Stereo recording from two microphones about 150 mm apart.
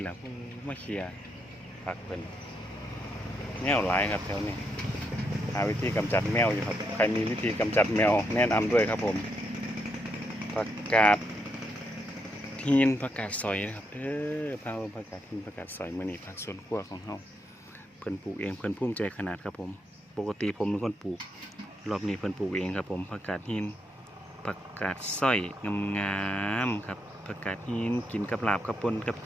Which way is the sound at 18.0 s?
10° left (ahead or behind).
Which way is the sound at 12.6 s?
10° left (ahead or behind).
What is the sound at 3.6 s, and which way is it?
Speech, 10° left (ahead or behind).